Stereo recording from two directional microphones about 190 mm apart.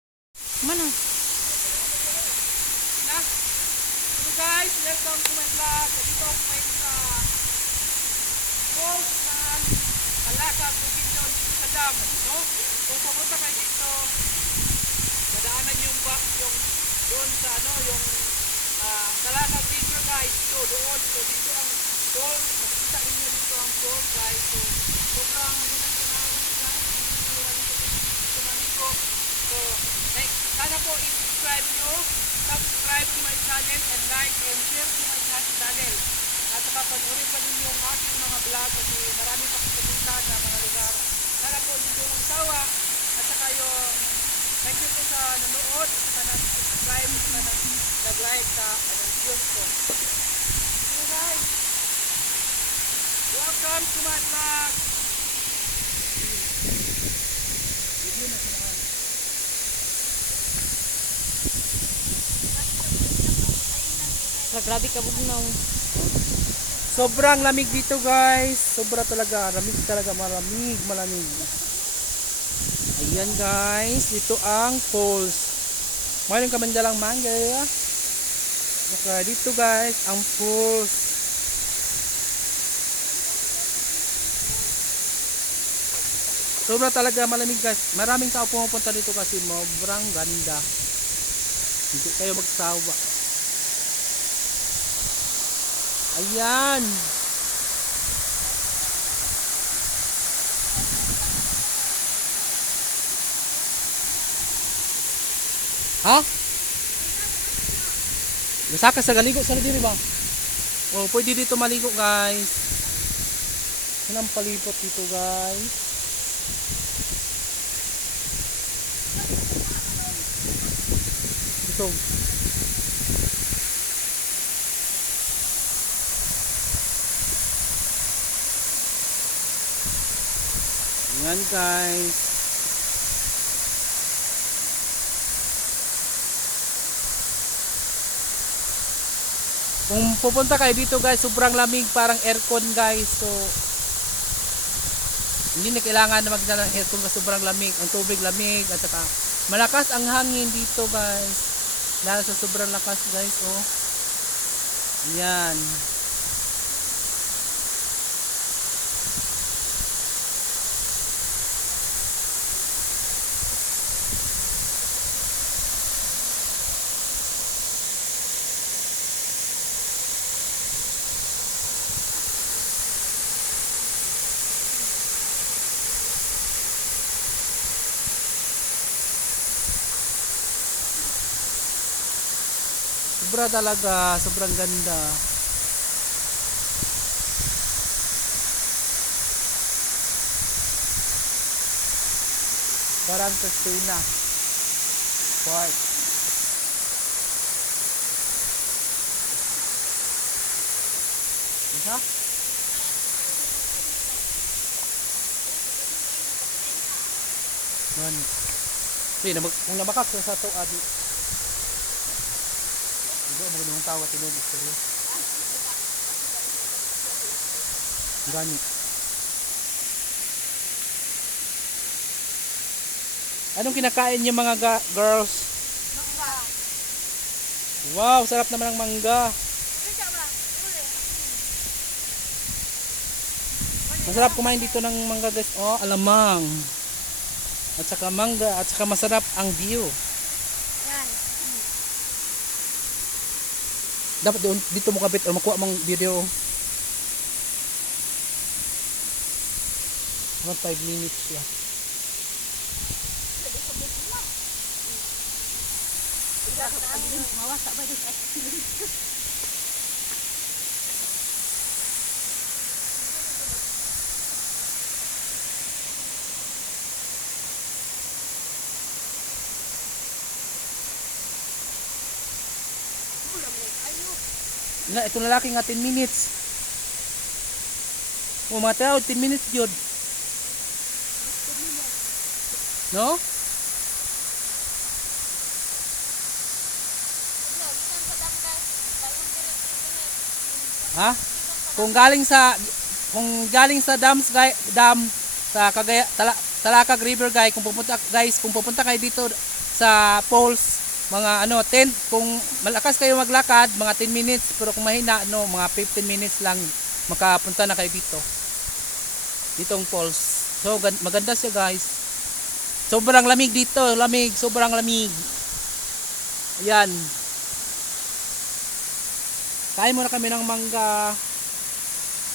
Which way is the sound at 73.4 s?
5° right (ahead or behind).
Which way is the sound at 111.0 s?
5° right (ahead or behind).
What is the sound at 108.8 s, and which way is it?
Speech, centre (ahead or behind).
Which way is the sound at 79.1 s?
10° right (ahead or behind).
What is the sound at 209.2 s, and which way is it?
Speech, 5° right (ahead or behind).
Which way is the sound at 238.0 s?
Centre (ahead or behind).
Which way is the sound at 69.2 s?
Centre (ahead or behind).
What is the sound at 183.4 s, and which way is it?
Speech, 5° right (ahead or behind).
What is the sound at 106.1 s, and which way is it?
Speech, 20° right (ahead or behind).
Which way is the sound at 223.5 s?
5° right (ahead or behind).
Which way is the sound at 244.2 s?
20° right (ahead or behind).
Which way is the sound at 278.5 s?
10° left (ahead or behind).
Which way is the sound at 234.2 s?
15° right (ahead or behind).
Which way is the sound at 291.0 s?
15° right (ahead or behind).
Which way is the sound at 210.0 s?
20° right (ahead or behind).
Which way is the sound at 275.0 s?
10° left (ahead or behind).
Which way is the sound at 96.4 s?
Centre (ahead or behind).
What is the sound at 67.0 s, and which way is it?
Speech, 10° left (ahead or behind).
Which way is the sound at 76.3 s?
5° right (ahead or behind).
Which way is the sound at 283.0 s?
Centre (ahead or behind).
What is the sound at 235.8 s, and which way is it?
Speech, 45° right (ahead or behind).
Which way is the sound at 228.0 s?
Centre (ahead or behind).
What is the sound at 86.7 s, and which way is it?
Speech, centre (ahead or behind).